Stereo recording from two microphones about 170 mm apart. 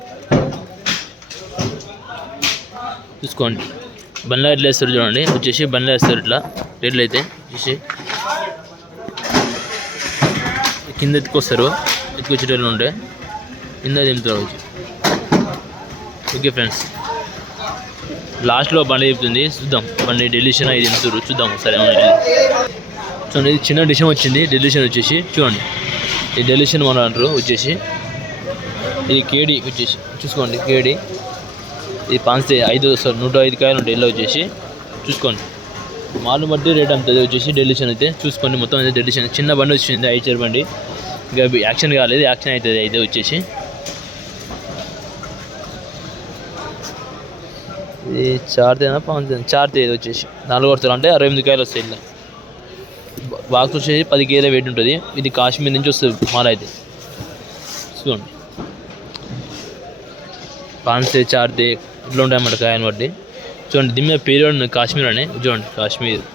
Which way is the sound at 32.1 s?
5° right (ahead or behind).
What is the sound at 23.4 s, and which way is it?
Speech, 25° right (ahead or behind).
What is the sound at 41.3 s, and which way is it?
Speech, 20° right (ahead or behind).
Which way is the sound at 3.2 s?
15° right (ahead or behind).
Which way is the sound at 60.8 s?
15° right (ahead or behind).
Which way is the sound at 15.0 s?
5° right (ahead or behind).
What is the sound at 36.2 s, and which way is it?
Speech, 35° right (ahead or behind).